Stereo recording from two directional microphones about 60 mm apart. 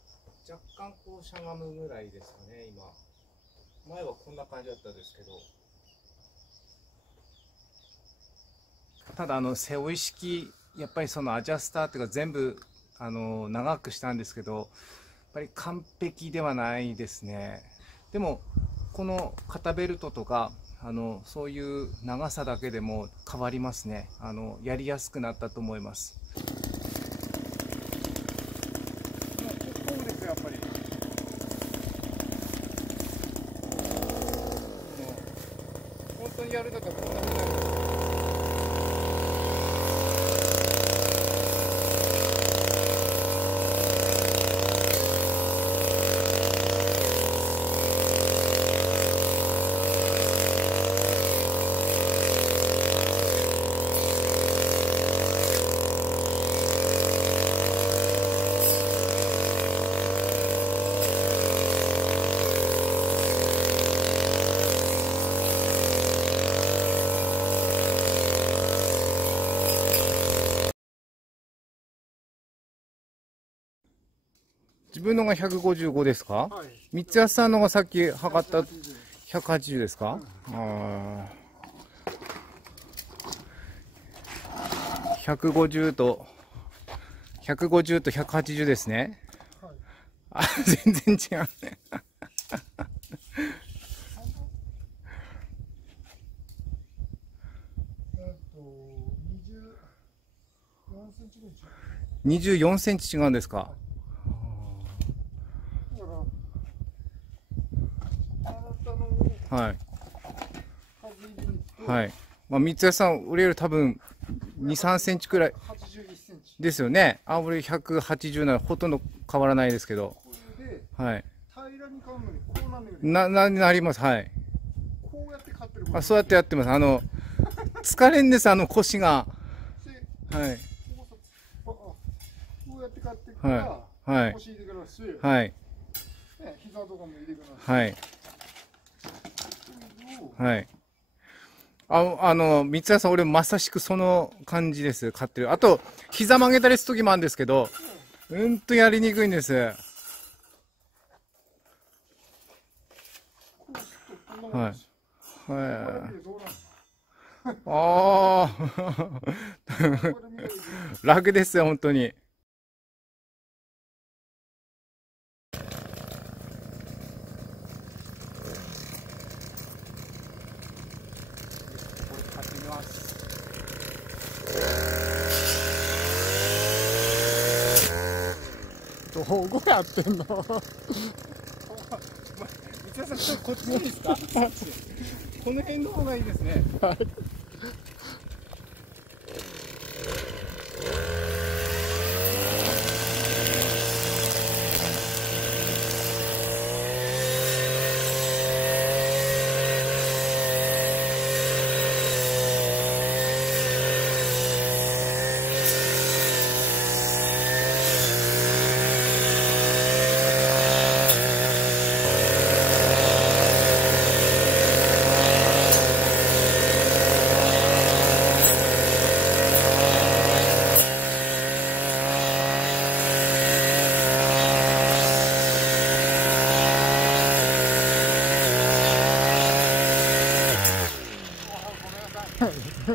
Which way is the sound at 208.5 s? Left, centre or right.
Right.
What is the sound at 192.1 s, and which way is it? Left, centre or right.
Vehicle, right.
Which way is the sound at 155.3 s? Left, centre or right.
Centre.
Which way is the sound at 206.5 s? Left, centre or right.
Right.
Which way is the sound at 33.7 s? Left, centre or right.
Left.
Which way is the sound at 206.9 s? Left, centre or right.
Right.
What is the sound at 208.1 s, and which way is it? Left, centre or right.
Chainsaw, right.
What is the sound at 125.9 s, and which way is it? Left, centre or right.
Speech, centre.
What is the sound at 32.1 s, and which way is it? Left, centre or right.
Motorcycle, left.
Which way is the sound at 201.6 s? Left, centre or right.
Centre.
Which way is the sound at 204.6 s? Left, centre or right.
Right.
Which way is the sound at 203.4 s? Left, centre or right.
Centre.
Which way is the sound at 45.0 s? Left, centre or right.
Left.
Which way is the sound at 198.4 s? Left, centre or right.
Right.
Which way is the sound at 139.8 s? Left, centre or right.
Centre.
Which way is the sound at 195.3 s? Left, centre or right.
Left.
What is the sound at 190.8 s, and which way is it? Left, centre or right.
Vehicle, centre.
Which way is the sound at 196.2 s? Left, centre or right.
Right.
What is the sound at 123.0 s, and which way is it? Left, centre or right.
Speech, centre.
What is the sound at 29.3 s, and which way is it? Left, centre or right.
Chainsaw, left.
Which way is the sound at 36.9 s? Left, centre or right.
Left.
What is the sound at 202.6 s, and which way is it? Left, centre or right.
Chainsaw, right.